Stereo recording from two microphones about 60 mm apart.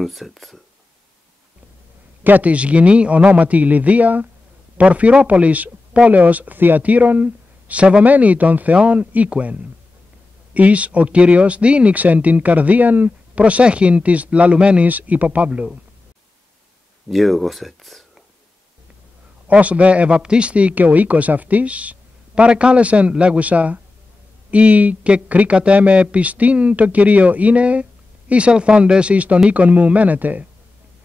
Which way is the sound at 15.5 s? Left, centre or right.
Centre.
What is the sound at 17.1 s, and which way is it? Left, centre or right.
Speech, centre.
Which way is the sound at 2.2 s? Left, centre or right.
Right.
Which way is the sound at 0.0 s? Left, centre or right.
Centre.